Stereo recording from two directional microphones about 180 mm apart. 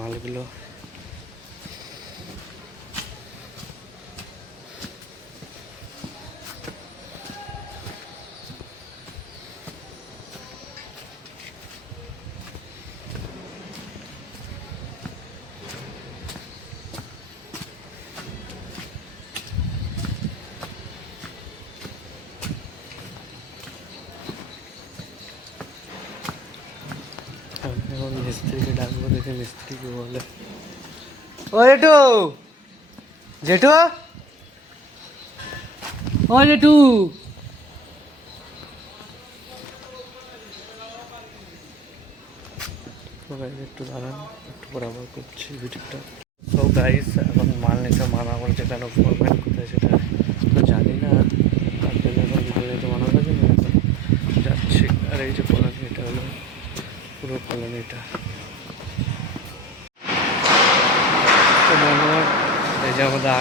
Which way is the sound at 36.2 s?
15° right (ahead or behind).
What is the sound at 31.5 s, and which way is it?
Speech, 15° right (ahead or behind).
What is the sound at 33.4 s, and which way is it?
Speech, 20° right (ahead or behind).